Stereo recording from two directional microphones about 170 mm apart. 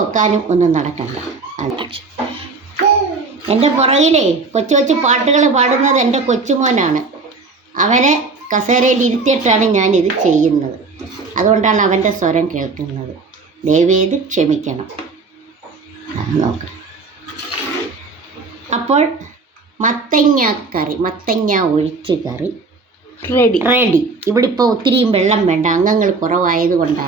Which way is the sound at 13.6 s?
45° right (ahead or behind).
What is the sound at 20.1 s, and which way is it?
A woman's voice, 55° right (ahead or behind).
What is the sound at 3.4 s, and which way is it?
A woman's voice, 40° right (ahead or behind).